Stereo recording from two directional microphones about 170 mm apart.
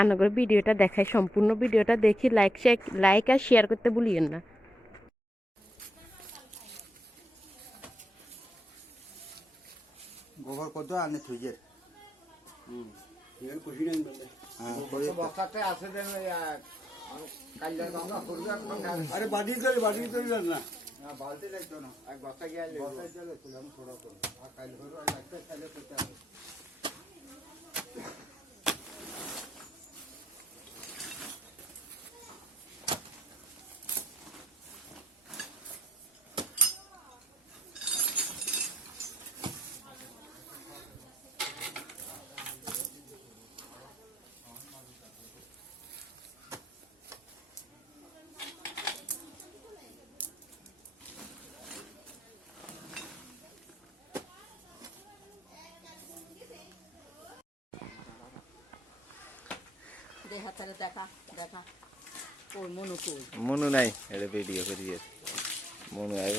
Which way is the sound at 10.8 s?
20° left (ahead or behind).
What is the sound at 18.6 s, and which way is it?
Speech, 20° left (ahead or behind).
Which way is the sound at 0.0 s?
5° left (ahead or behind).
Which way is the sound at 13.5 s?
20° left (ahead or behind).